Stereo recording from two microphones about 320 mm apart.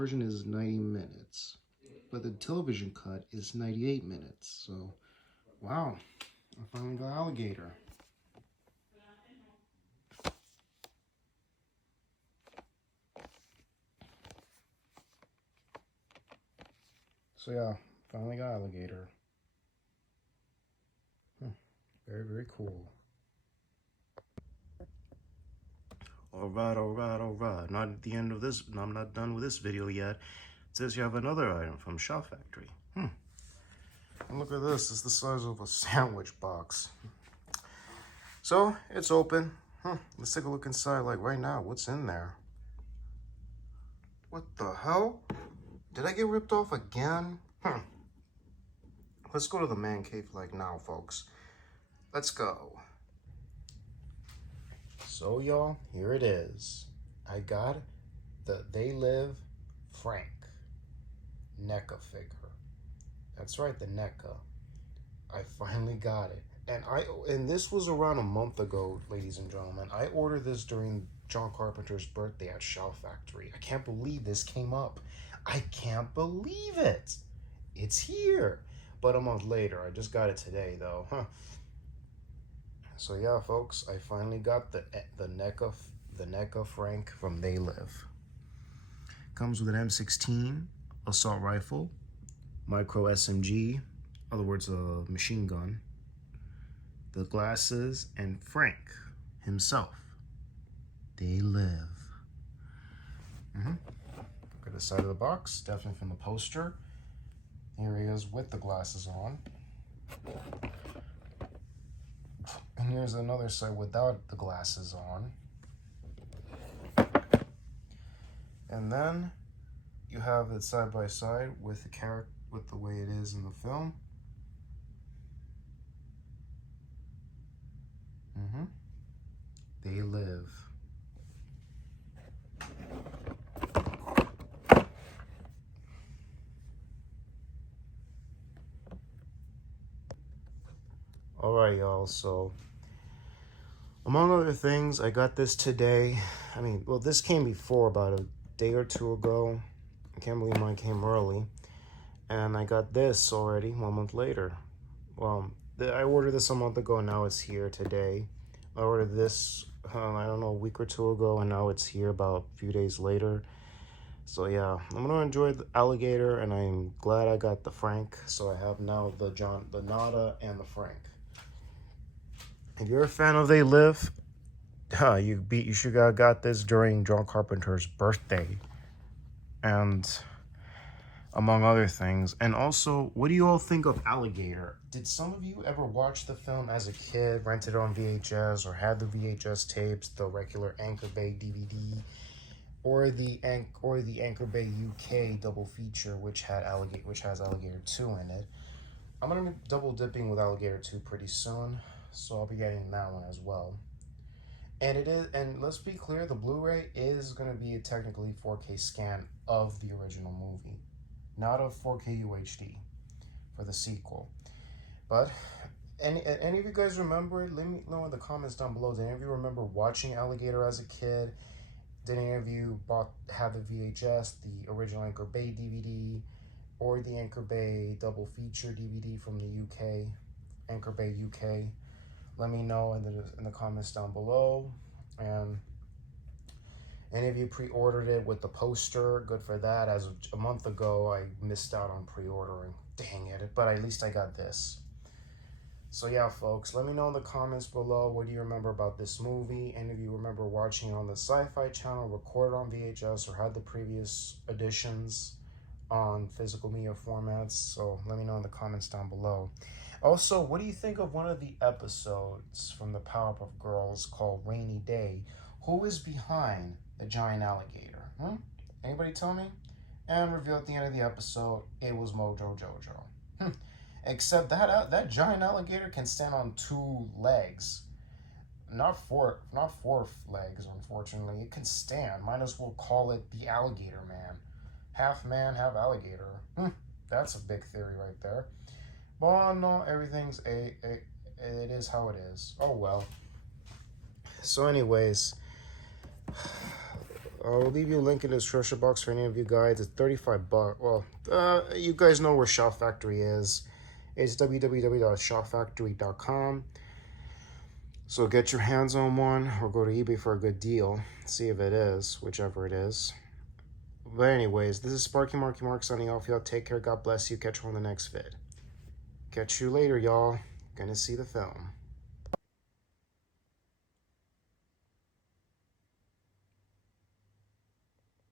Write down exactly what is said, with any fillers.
version is ninety minutes, but the television cut is ninety-eight minutes. So, wow, I finally got Alligator. So yeah, finally got Alligator. Hmm. Very, very cool. Alright, alright, alright. Not at the end of this, I'm not done with this video yet. It says you have another item from Shout Factory. Hmm. And look at this, it's the size of a sandwich box. So, it's open. Hmm. Let's take a look inside, like right now. What's in there? What the hell? Did I get ripped off again? Hmm. Let's go to the man cave like now, folks. Let's go. So, y'all, here it is. I got the They Live Frank NECA figure. That's right, the NECA. I finally got it. And I and this was around a month ago, ladies and gentlemen. I ordered this during John Carpenter's birthday at Shout Factory. I can't believe this came up. I can't believe it. It's here. But a month later. I just got it today, though. Huh. So yeah, folks, I finally got the the NECA the NECA Frank from They Live. Comes with an M sixteen assault rifle, micro S M G, in other words, a machine gun, the glasses, and Frank himself. They live. Mm-hmm. Look at the side of the box, definitely from the poster. Here he is with the glasses on. And here's another side without the glasses on. And then you have it side by side with the character, with the way it is in the film. Mm-hmm. They live. Alright, y'all, so among other things, I got this today. I mean, well, this came before, about a day or two ago. I can't believe mine came early. And I got this already one month later. Well, I ordered this a month ago, and now it's here today. I ordered this, um, I don't know, a week or two ago, and now it's here about a few days later. So yeah, I'm gonna enjoy the Alligator, and I'm glad I got the Frank. So I have now the John, the Nada, and the Frank. If you're a fan of They Live, Huh, you beat you should have got this during John Carpenter's birthday. And among other things. And also, what do you all think of Alligator? Did some of you ever watch the film as a kid, rented it on V H S, or had the V H S tapes, the regular Anchor Bay D V D, or the Anch or the Anchor Bay U K double feature, which had Alligator, which has Alligator two in it? I'm gonna be double dipping with Alligator two pretty soon, so I'll be getting that one as well. And it is, and let's be clear, the Blu-ray is gonna be a technically four K scan of the original movie, not a four K U H D for the sequel. But any any of you guys remember it? Let me know in the comments down below. Did any of you remember watching Alligator as a kid? Did any of you bought have the V H S, the original Anchor Bay D V D, or the Anchor Bay double feature D V D from the U K, Anchor Bay U K? Let me know in the in the comments down below. And any of you pre-ordered it with the poster? Good for that. As a month ago, I missed out on pre-ordering. Dang it! But at least I got this. So yeah, folks, let me know in the comments below, what do you remember about this movie? Any of you remember watching it on the Sci-Fi Channel, recorded on V H S, or had the previous editions on physical media formats? So let me know in the comments down below. Also, what do you think of one of the episodes from the Powerpuff Girls called Rainy Day? Who is behind the giant alligator? Hmm? Anybody tell me? And reveal at the end of the episode, it was Mojo Jojo. Hmm. Except that uh, that giant alligator can stand on two legs, not four, not four legs. Unfortunately, it can stand. Might as well call it the Alligator Man, half man, half alligator. Hmm. That's a big theory right there. But no, everything's a, a it is how it is. Oh well. So, anyways, I'll leave you a link in the description box for any of you guys. It's thirty-five bucks. Well, uh, you guys know where Shout Factory is. It's w w w dot shout factory dot com. So get your hands on one, or go to eBay for a good deal. See if it is, whichever it is. But anyways, this is Sparky Marky Mark signing off. Y'all take care. God bless you. Catch you on the next vid. Catch you later, y'all. Gonna see the film.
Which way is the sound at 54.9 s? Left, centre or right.
Centre.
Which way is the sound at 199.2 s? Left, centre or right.
Centre.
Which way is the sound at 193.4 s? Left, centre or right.
Right.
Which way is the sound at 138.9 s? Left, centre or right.
Centre.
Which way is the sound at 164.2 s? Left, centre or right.
Centre.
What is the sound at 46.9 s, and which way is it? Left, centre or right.
Speech, centre.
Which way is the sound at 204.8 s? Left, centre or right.
Centre.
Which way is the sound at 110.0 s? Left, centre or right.
Centre.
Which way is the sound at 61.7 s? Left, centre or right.
Centre.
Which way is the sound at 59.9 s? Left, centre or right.
Centre.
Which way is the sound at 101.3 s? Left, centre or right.
Centre.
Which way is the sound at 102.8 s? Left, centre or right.
Centre.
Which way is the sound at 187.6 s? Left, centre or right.
Centre.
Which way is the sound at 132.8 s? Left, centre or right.
Centre.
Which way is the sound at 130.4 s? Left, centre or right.
Left.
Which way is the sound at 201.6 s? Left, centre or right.
Centre.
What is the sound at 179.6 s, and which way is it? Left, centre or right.
Speech, centre.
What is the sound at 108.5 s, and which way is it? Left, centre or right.
Speech, centre.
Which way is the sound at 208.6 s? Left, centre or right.
Centre.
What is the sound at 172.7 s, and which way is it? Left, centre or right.
Speech, centre.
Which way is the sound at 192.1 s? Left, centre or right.
Centre.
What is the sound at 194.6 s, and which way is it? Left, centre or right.
Speech, centre.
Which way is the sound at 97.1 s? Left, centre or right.
Centre.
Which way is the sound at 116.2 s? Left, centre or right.
Centre.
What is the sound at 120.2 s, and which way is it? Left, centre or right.
Speech, centre.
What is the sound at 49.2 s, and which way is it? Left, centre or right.
Speech, centre.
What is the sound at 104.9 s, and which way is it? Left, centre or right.
Speech, centre.